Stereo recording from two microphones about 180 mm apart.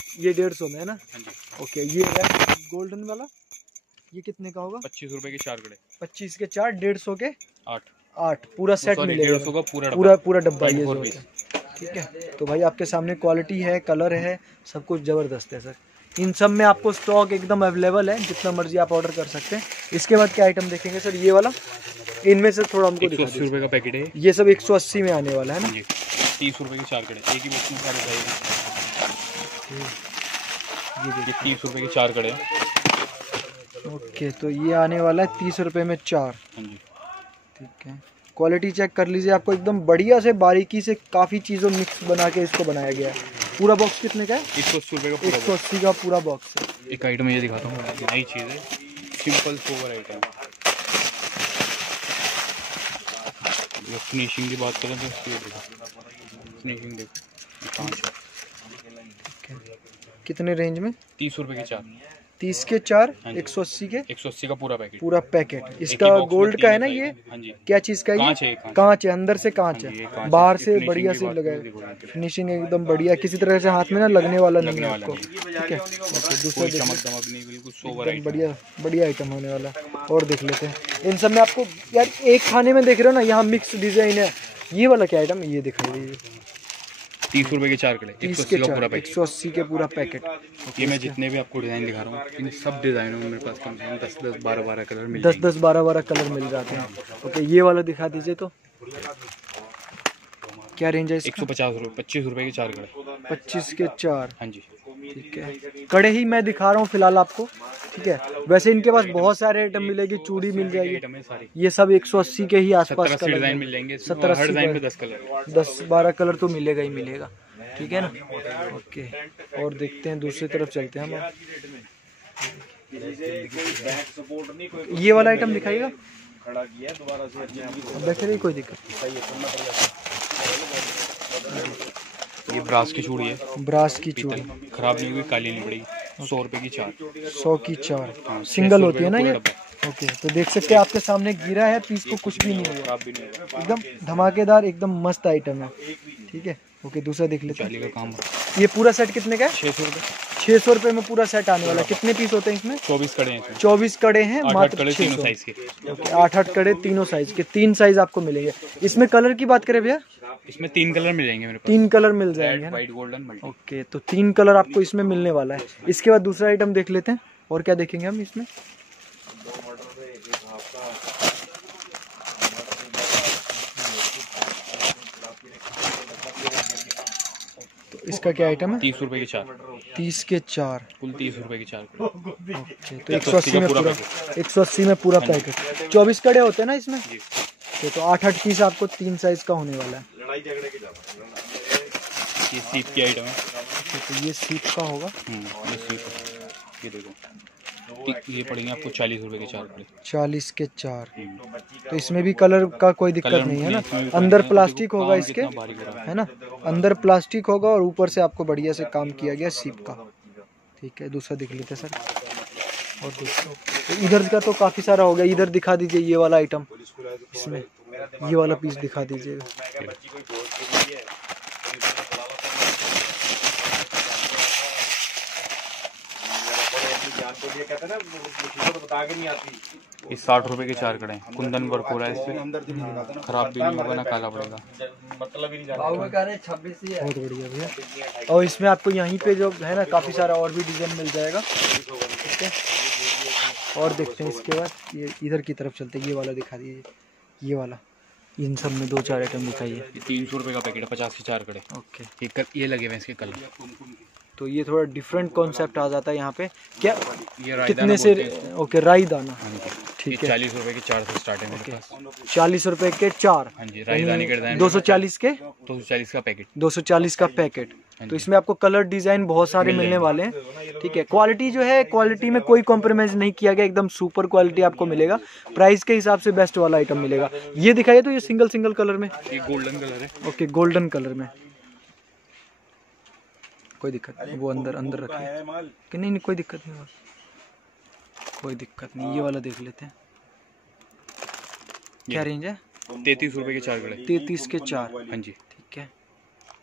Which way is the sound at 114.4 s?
55° right (ahead or behind).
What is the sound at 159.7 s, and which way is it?
Speech, 5° right (ahead or behind).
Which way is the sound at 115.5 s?
10° right (ahead or behind).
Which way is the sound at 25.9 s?
35° right (ahead or behind).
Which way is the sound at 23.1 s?
60° right (ahead or behind).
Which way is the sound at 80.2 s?
70° right (ahead or behind).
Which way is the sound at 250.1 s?
30° right (ahead or behind).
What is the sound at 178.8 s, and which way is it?
Speech, 30° right (ahead or behind).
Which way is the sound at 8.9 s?
20° right (ahead or behind).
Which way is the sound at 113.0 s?
50° right (ahead or behind).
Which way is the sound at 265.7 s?
55° right (ahead or behind).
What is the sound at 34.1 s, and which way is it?
Speech, centre (ahead or behind).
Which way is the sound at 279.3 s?
75° right (ahead or behind).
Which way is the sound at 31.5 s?
30° right (ahead or behind).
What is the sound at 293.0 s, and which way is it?
A man's voice, 55° right (ahead or behind).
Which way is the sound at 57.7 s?
15° right (ahead or behind).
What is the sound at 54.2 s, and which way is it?
Speech, 35° right (ahead or behind).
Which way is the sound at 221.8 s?
15° right (ahead or behind).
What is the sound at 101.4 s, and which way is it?
A man's voice, 45° right (ahead or behind).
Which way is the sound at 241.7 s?
45° right (ahead or behind).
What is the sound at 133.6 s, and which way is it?
Speech, 5° right (ahead or behind).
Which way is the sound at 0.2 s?
5° right (ahead or behind).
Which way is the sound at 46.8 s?
70° right (ahead or behind).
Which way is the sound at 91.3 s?
50° right (ahead or behind).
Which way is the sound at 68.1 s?
30° right (ahead or behind).